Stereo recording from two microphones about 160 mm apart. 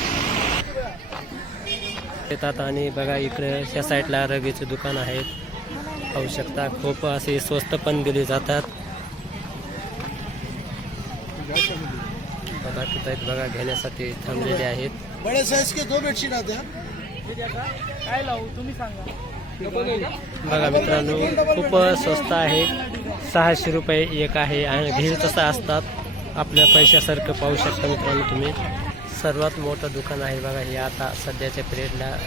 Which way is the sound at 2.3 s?
10° left (ahead or behind).